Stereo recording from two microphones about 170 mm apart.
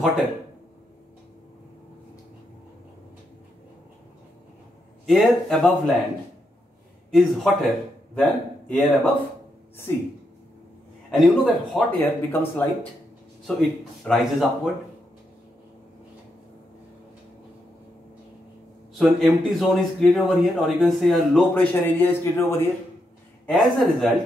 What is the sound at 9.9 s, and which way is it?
Speech, 15° left (ahead or behind).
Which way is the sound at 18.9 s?
Centre (ahead or behind).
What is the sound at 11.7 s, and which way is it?
Speech, centre (ahead or behind).